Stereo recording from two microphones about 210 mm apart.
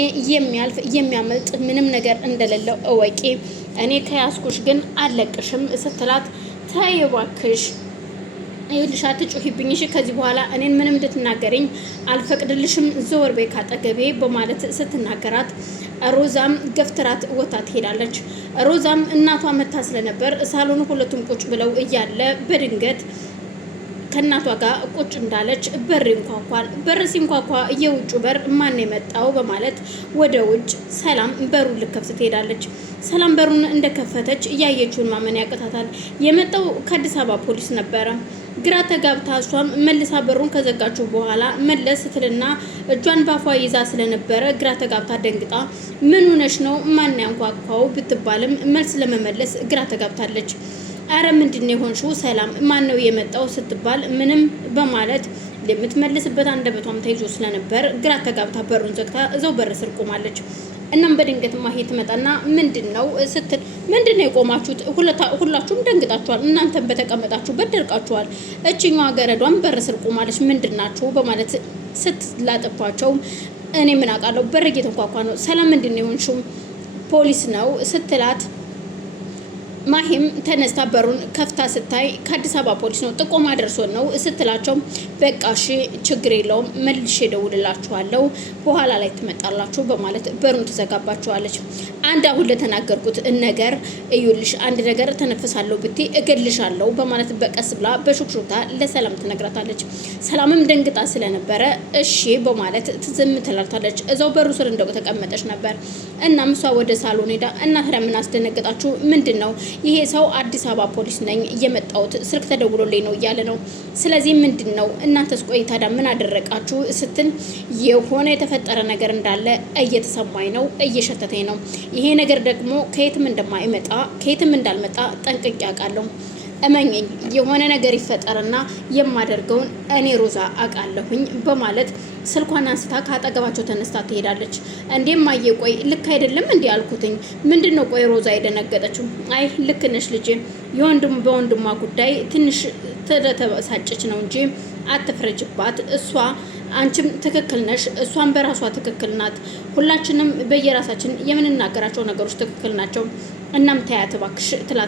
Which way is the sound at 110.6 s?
40° right (ahead or behind).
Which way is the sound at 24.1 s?
30° right (ahead or behind).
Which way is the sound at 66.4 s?
30° right (ahead or behind).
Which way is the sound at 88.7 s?
35° right (ahead or behind).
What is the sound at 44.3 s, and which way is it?
A woman's voice, 25° right (ahead or behind).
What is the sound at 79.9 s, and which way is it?
A woman's voice, 35° right (ahead or behind).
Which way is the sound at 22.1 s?
30° right (ahead or behind).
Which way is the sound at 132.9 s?
20° right (ahead or behind).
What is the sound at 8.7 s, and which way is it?
A woman's voice, 30° right (ahead or behind).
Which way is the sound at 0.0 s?
35° right (ahead or behind).